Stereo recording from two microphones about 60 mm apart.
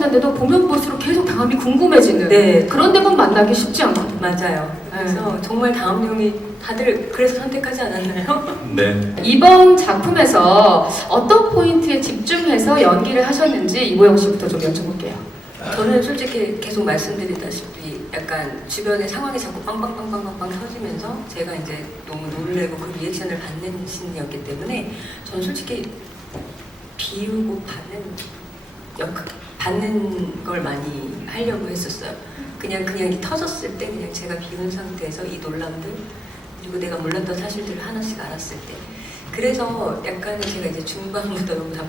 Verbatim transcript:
데도 보면 볼수록 계속 다음이 궁금해지는 네. 그런 데만 만나기 쉽지 않거든요. 맞아요. 그래서 네. 정말 다음용이 다들 그래서 선택하지 않았나요? 네. 이번 작품에서 어떤 포인트에 집중해서 연기를 하셨는지 이보영 씨부터 좀 여쭤볼게요. 저는 솔직히 계속 말씀드리다시피 약간 주변의 상황이 자꾸 빵빵빵빵빵빵 터지면서 제가 이제 너무 놀래고 그 리액션을 받는 신이었기 때문에 저는 솔직히 비우고 받는 역, 받는 걸 많이 하려고 했었어요. 그냥 그냥 터졌을 때 그냥 제가 비운 상태에서 이 놀람들 그리고 내가 몰랐던 사실들을 하나씩 알았을 때 그래서 약간은 제가 이제 중반부터 너무 다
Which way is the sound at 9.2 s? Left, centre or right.
Centre.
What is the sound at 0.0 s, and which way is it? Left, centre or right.
A woman's voice, centre.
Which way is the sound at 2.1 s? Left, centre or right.
Centre.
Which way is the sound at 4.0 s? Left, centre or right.
Centre.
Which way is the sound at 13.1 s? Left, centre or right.
Centre.